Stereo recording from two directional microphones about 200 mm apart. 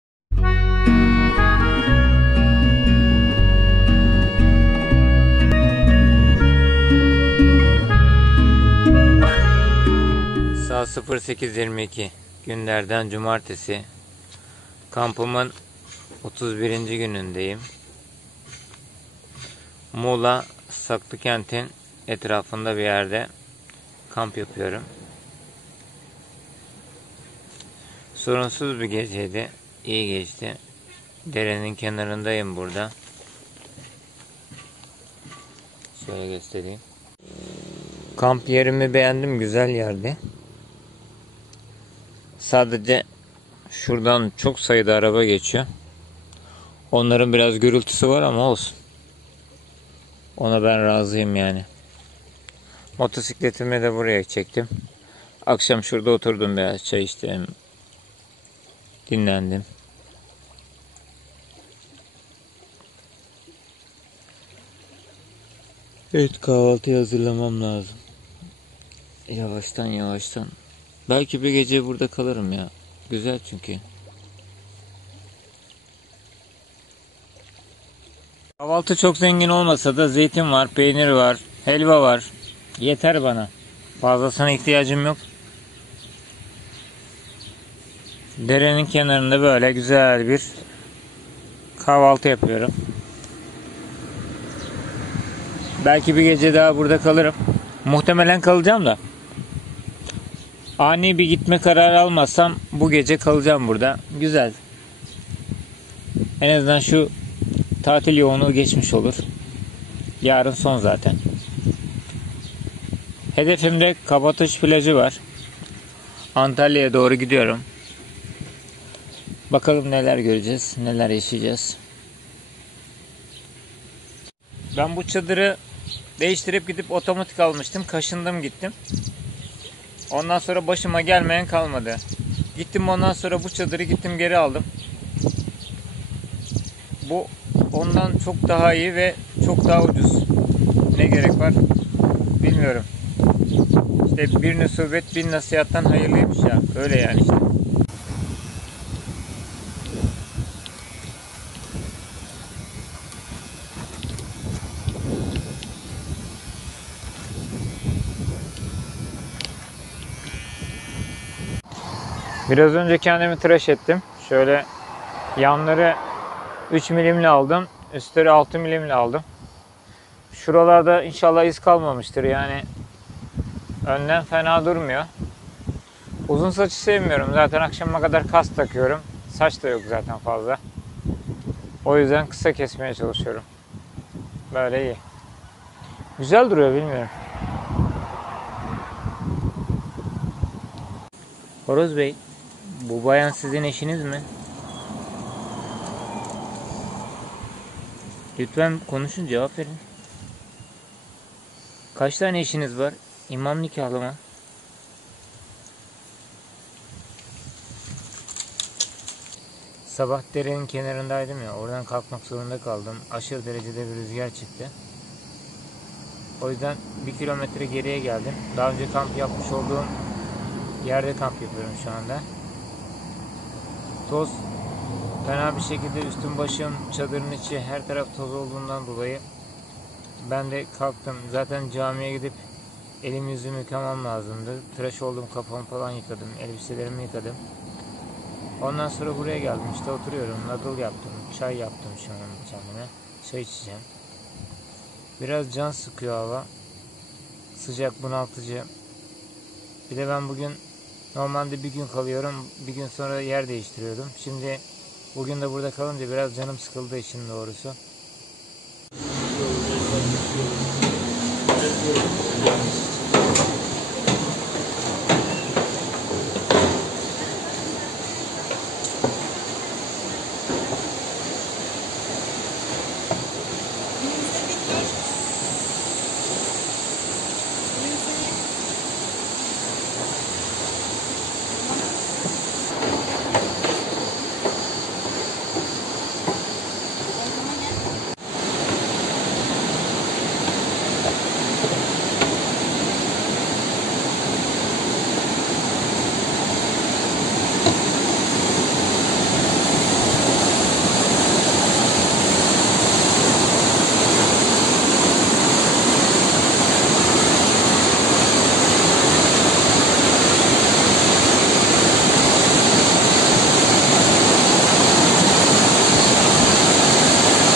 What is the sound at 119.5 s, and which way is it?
Speech, 35° left (ahead or behind).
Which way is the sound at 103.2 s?
15° right (ahead or behind).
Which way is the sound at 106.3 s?
30° left (ahead or behind).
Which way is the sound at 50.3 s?
45° left (ahead or behind).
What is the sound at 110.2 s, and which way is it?
A man's voice, 30° left (ahead or behind).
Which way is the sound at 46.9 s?
40° left (ahead or behind).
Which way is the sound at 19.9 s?
5° left (ahead or behind).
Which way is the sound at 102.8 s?
Centre (ahead or behind).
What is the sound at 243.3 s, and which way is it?
Speech, centre (ahead or behind).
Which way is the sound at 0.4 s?
5° left (ahead or behind).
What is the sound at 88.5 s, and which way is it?
Speech, 25° left (ahead or behind).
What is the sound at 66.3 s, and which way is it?
Speech, 45° left (ahead or behind).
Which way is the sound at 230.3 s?
5° left (ahead or behind).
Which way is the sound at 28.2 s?
5° left (ahead or behind).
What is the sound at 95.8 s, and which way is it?
Speech, 15° right (ahead or behind).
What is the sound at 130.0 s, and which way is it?
Speech, 5° left (ahead or behind).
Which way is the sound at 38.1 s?
15° left (ahead or behind).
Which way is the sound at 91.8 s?
10° left (ahead or behind).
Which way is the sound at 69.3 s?
40° left (ahead or behind).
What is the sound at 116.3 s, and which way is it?
Speech, 10° right (ahead or behind).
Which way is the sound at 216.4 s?
Centre (ahead or behind).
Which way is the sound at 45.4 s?
30° left (ahead or behind).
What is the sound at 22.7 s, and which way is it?
Speech, 5° left (ahead or behind).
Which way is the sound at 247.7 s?
5° left (ahead or behind).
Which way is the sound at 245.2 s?
5° left (ahead or behind).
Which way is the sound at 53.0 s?
15° left (ahead or behind).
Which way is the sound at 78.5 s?
20° left (ahead or behind).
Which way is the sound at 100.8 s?
30° left (ahead or behind).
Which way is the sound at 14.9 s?
Centre (ahead or behind).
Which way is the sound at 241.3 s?
5° left (ahead or behind).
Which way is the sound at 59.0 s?
40° left (ahead or behind).